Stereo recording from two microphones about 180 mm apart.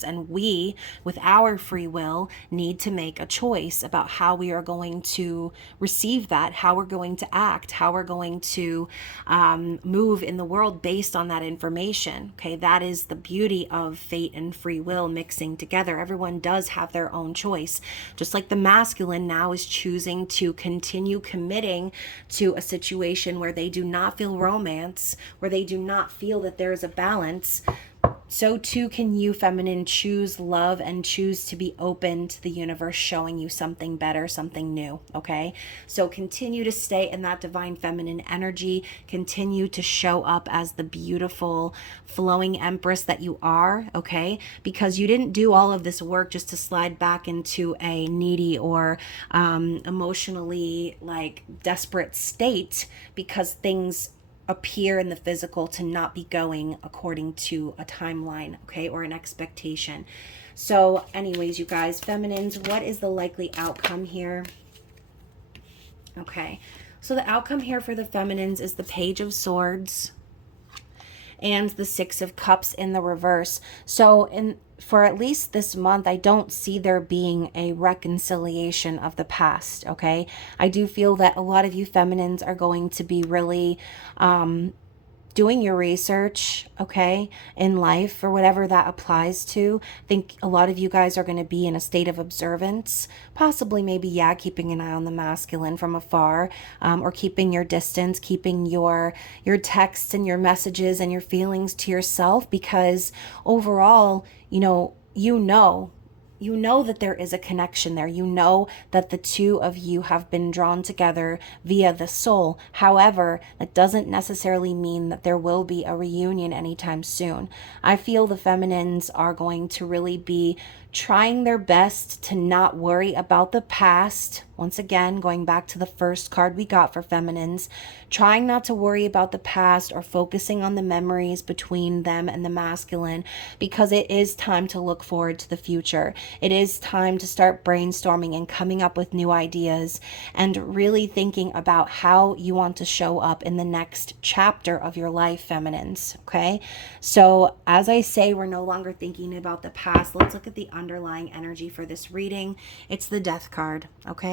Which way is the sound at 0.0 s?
35° right (ahead or behind).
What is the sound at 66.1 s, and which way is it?
A woman's voice, 45° right (ahead or behind).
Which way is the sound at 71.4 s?
35° right (ahead or behind).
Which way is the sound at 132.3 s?
60° right (ahead or behind).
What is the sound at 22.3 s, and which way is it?
Speech, 55° right (ahead or behind).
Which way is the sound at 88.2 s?
60° right (ahead or behind).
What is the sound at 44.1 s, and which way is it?
Speech, 45° right (ahead or behind).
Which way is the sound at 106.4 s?
45° right (ahead or behind).